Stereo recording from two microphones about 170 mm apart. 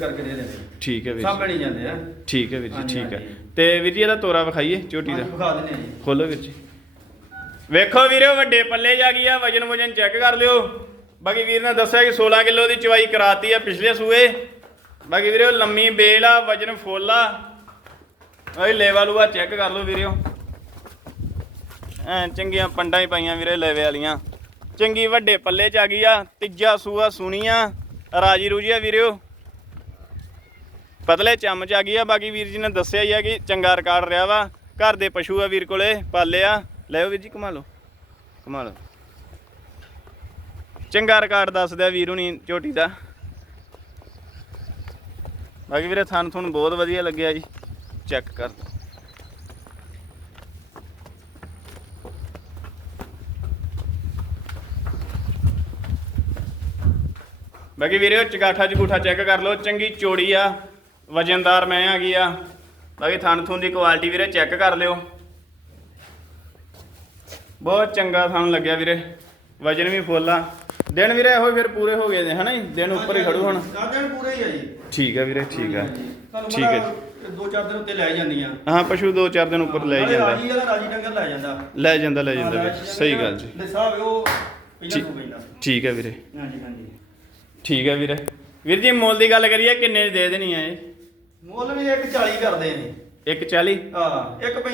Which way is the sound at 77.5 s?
25° right (ahead or behind).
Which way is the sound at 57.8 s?
Centre (ahead or behind).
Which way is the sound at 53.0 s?
5° left (ahead or behind).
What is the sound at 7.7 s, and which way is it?
A man's voice, 5° right (ahead or behind).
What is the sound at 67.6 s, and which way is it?
A man's voice, 5° right (ahead or behind).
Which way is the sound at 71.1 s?
20° left (ahead or behind).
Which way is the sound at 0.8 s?
5° left (ahead or behind).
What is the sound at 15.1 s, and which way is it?
A man's voice, 10° right (ahead or behind).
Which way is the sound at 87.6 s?
5° left (ahead or behind).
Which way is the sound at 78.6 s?
Centre (ahead or behind).